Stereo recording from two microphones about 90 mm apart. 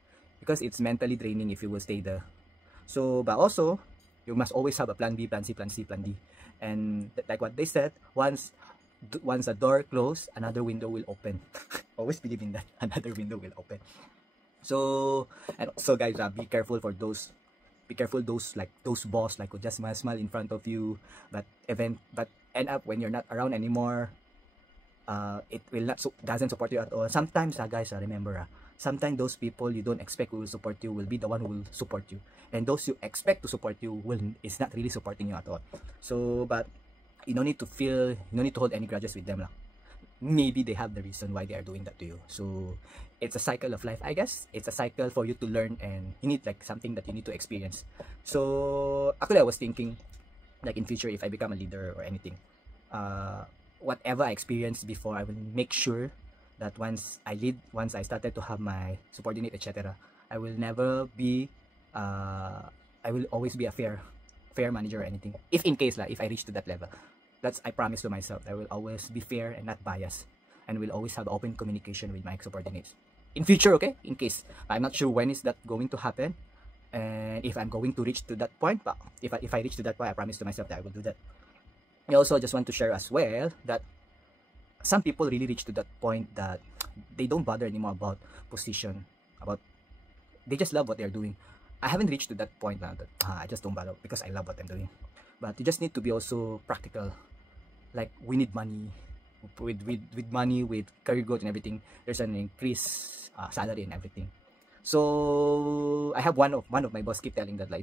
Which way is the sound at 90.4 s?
15° right (ahead or behind).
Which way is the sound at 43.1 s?
15° right (ahead or behind).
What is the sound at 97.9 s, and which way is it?
Speech, 25° right (ahead or behind).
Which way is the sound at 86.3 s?
25° right (ahead or behind).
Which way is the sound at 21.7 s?
20° right (ahead or behind).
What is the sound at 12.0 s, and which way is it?
Speech, centre (ahead or behind).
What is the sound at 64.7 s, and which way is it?
Speech, 15° right (ahead or behind).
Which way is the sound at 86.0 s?
30° right (ahead or behind).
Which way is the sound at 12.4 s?
15° right (ahead or behind).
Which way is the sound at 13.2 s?
5° right (ahead or behind).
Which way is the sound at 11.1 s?
25° right (ahead or behind).